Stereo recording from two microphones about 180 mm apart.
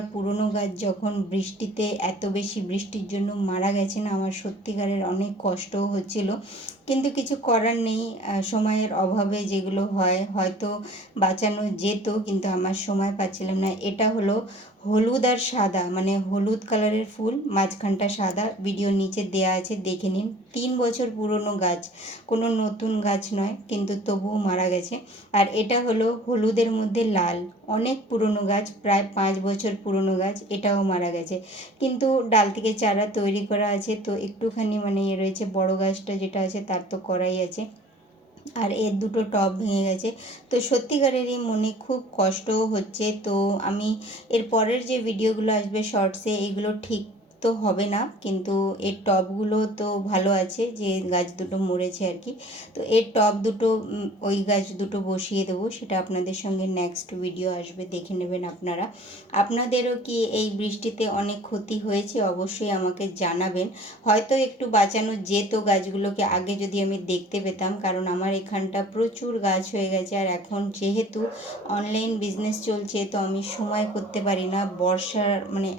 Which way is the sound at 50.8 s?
40° left (ahead or behind).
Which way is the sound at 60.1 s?
35° left (ahead or behind).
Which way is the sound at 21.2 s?
30° left (ahead or behind).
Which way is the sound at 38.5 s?
35° left (ahead or behind).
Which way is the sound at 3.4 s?
40° left (ahead or behind).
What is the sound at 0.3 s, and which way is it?
Speech, 35° left (ahead or behind).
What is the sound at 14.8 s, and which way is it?
Speech, 30° left (ahead or behind).